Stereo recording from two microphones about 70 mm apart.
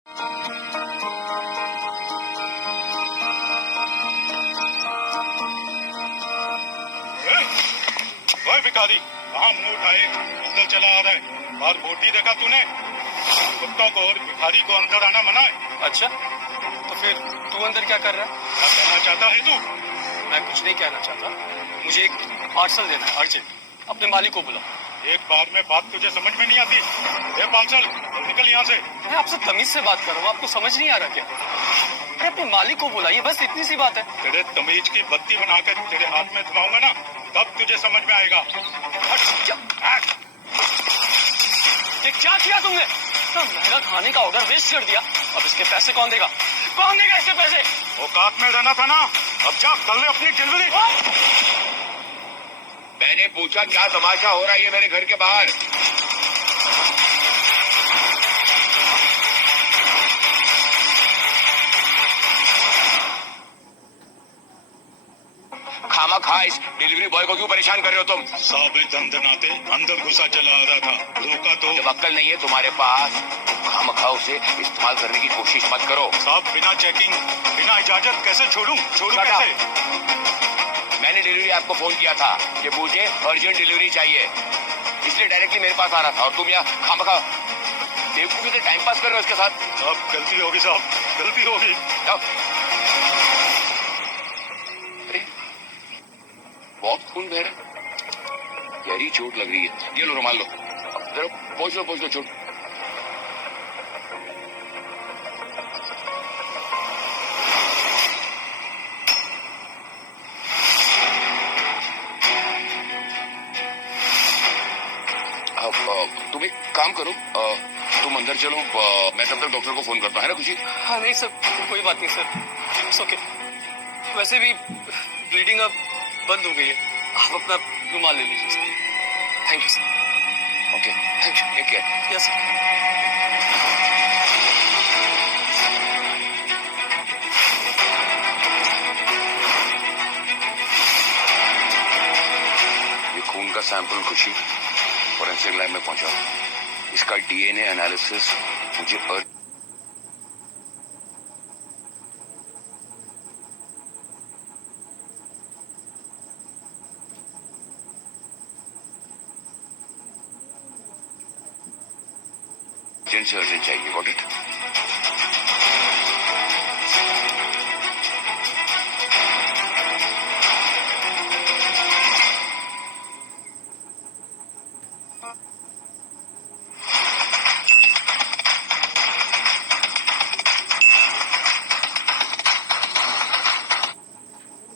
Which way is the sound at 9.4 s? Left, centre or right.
Left.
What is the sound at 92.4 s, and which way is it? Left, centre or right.
Music, left.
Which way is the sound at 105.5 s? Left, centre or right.
Left.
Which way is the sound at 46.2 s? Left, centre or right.
Left.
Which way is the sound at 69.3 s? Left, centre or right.
Left.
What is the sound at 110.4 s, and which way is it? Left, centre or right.
Music, left.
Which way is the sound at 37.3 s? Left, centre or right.
Left.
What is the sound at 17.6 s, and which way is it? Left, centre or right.
Speech, left.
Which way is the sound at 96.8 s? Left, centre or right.
Left.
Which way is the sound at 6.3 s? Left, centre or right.
Left.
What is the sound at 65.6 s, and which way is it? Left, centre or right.
Radio, left.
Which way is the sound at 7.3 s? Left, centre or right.
Left.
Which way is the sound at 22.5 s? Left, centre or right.
Left.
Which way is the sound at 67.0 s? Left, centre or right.
Left.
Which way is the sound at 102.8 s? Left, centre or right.
Left.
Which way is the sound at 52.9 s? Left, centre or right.
Left.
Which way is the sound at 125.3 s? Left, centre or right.
Left.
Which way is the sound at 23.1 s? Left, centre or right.
Left.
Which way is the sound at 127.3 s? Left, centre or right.
Left.